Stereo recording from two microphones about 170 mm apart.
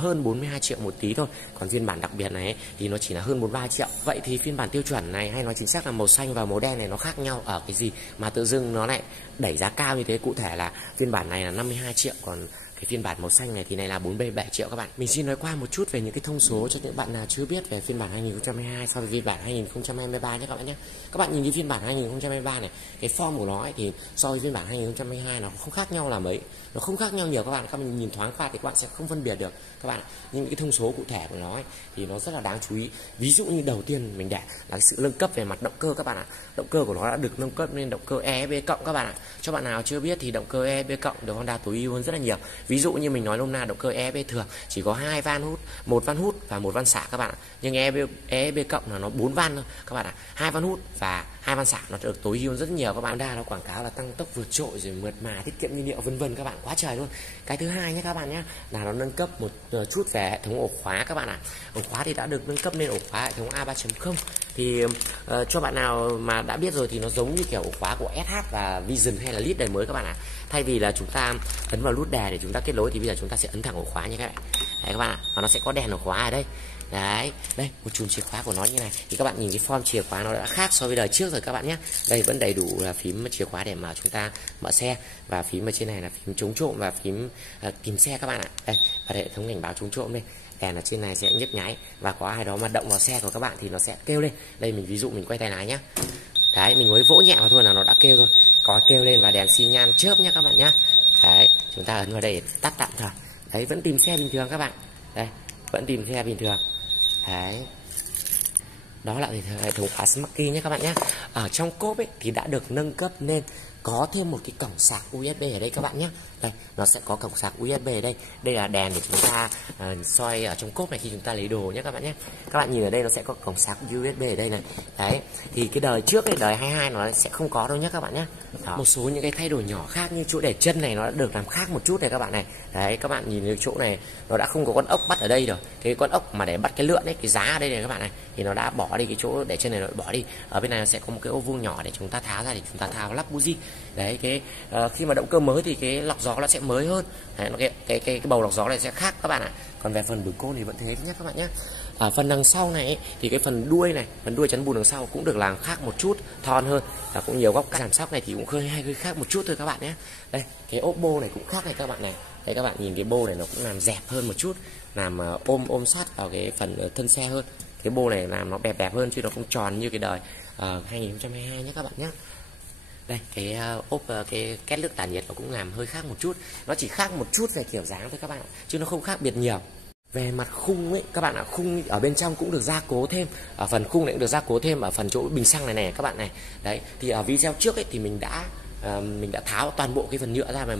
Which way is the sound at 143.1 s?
5° right (ahead or behind).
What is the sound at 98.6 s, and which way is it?
Speech, 15° left (ahead or behind).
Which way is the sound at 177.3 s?
15° right (ahead or behind).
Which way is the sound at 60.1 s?
10° right (ahead or behind).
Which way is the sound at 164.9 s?
15° left (ahead or behind).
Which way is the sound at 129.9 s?
15° left (ahead or behind).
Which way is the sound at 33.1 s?
40° left (ahead or behind).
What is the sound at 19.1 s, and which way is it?
Speech, 35° left (ahead or behind).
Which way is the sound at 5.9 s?
Centre (ahead or behind).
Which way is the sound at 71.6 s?
10° left (ahead or behind).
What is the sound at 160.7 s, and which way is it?
A man's voice, 25° right (ahead or behind).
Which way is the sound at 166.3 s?
40° left (ahead or behind).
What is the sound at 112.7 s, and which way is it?
A man's voice, 15° left (ahead or behind).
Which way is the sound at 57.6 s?
10° right (ahead or behind).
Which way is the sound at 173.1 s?
5° right (ahead or behind).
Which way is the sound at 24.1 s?
25° left (ahead or behind).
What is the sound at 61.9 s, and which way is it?
Speech, 10° left (ahead or behind).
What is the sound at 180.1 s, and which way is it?
Speech, 15° left (ahead or behind).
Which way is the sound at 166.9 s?
30° left (ahead or behind).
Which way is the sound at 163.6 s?
Centre (ahead or behind).